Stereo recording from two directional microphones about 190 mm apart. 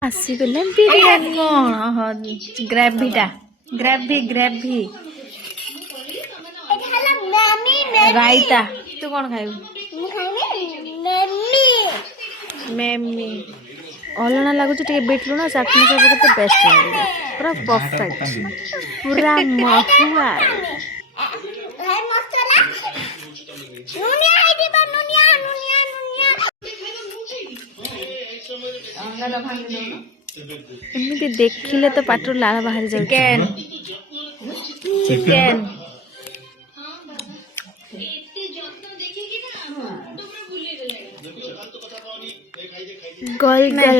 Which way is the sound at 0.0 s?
10° left (ahead or behind).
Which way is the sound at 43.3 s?
15° left (ahead or behind).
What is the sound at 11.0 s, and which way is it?
Babbling, 25° left (ahead or behind).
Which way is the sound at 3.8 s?
10° right (ahead or behind).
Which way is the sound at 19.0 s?
Centre (ahead or behind).